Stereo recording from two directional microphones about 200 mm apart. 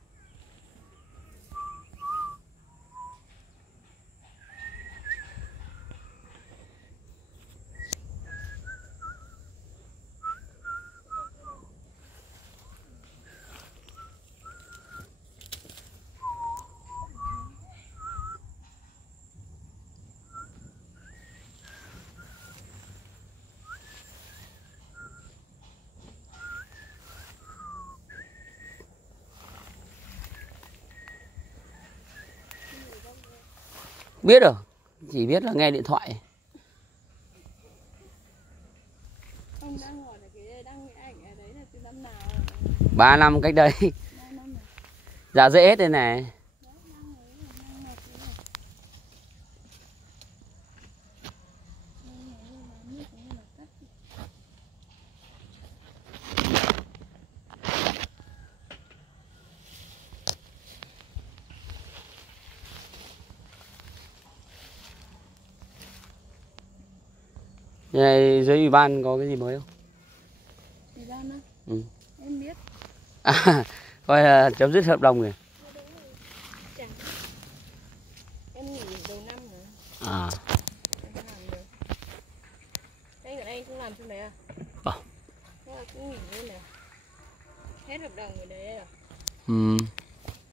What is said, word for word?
Biết rồi, chỉ biết là nghe điện thoại. Ông đang hỏi là cái đăng cái ảnh ở đấy là từ năm nào? ba năm cách đây. Dạ dễ hết đây này. Này, dưới ủy ban có cái gì mới không? Ủy ban á? Ừ. Em biết. À, coi là chấm dứt hợp đồng rồi. Chẳng. Em nghỉ đầu năm rồi. À. Em làm được. Anh ở đây không làm trong đấy à? Không. Thế là cũng nghỉ luôn này. Hết hợp đồng ở đấy à? Ừ.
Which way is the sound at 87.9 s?
45° right (ahead or behind).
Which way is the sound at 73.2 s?
Centre (ahead or behind).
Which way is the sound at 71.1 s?
45° right (ahead or behind).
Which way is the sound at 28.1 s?
10° left (ahead or behind).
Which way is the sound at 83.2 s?
35° right (ahead or behind).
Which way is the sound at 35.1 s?
15° right (ahead or behind).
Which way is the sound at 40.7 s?
35° left (ahead or behind).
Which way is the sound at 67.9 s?
5° right (ahead or behind).